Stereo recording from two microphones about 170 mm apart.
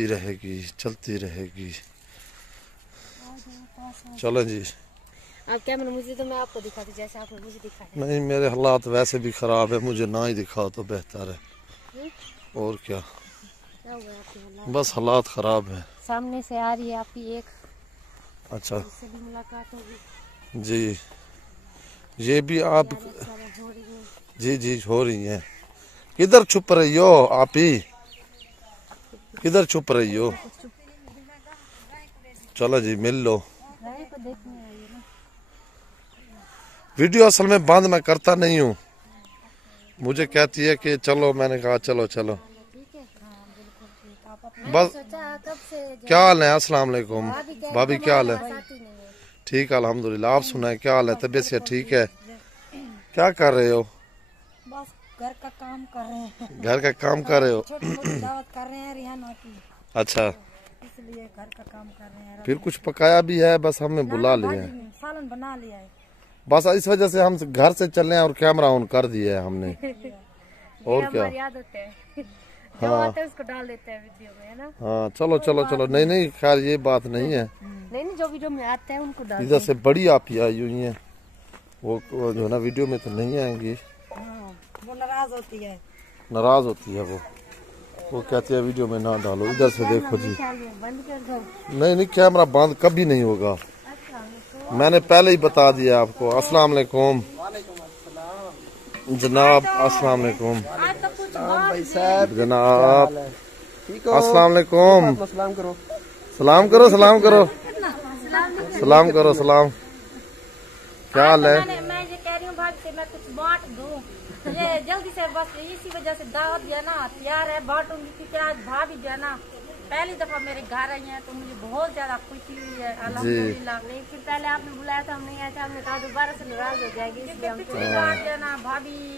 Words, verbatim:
रहेगी, चलती रहेगी। चलो जी, आप कैमरा मुझे तो मैं आपको दिखाती जैसे आपने मुझे दिखाया। नहीं, मेरे हालात वैसे भी खराब है, मुझे ना ही दिखाओ तो बेहतर है। और क्या, क्या हुआ आपके हालात? बस हालात खराब है। सामने से आ रही है आपकी एक, अच्छा, इससे भी मुलाकात होगी जी। ये भी आप जी जी हो रही है। किधर छुप रही हो आप ही, किधर छुप रही हो? चलो जी मिल लो। वीडियो असल में बंद मैं करता नहीं हूँ, मुझे कहती है कि चलो, मैंने कहा चलो चलो। बस क्या हाल है? अस्सलाम वालेकुम भाभी, क्या हाल है? ठीक है अल्हम्दुलिल्लाह। आप सुनाए क्या हाल है? तबीयत से ठीक है? क्या कर रहे हो? बस घर का काम कर रहे हैं। घर का काम कर रहे हो? दावत कर रहे हैं रिहाना की। अच्छा, इसलिए घर का काम कर रहे हैं। फिर कुछ पकाया भी है? बस हमने बुला लिया है, सालन बना लिया है। बस इस वजह से हम घर से चले और कैमरा ऑन कर दिया है हमने। और क्या, आदत है, जो हाँ आते है उसको डाल देते हैं वीडियो में, है ना? हाँ चलो चलो चलो। नहीं नहीं, खैर ये बात नहीं है। नहीं नहीं, जो वीडियो में आते हैं उनको डाल। इधर से बड़ी आप ही आई हुई है, वो जो है ना वीडियो में तो नहीं आएंगी। वो नाराज होती है, नाराज होती है वो वो कहती है वीडियो में ना डालो। इधर से देखो जी, बंद कर दो। नहीं नहीं, कैमरा बंद कभी नहीं होगा, मैंने पहले ही बता दिया आपको। अस्सलाम वालेकुम जनाब, अस्सलाम वालेकुम जनाब, अस्सलाम वालेकुम। सलाम करो, सलाम करो, सलाम करो, सलाम करो, सलाम। क्या हाल है? मैं ये कह रही हूँ भाभी से मैं कुछ बांट दूं, ये जल्दी से, बस इसी वजह से दावत जो है ना तैयार है, बांटूंगी। क्योंकि आज भाभी जो है ना पहली दफा मेरे घर आई है, तो मुझे बहुत ज्यादा खुशी हुई है अल्हम्दुलिल्लाह। लेकिन पहले आपने बुलाया था, हम नहीं आए थे, हमने कहा दोबारा से नाराज हो जाएगी, इसलिए हम जो है ना भाभी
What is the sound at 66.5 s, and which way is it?
Speech, 15° left (ahead or behind).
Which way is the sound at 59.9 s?
Centre (ahead or behind).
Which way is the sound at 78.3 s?
35° left (ahead or behind).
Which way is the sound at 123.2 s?
15° left (ahead or behind).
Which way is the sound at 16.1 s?
30° left (ahead or behind).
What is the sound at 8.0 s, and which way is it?
Speech, 15° left (ahead or behind).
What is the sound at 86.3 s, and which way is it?
A man's voice, 15° left (ahead or behind).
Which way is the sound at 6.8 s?
40° left (ahead or behind).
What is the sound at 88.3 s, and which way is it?
A man's voice, 20° left (ahead or behind).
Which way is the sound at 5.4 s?
90° left.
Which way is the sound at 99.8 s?
Centre (ahead or behind).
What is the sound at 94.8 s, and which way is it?
A man's voice, 15° left (ahead or behind).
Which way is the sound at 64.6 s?
10° left (ahead or behind).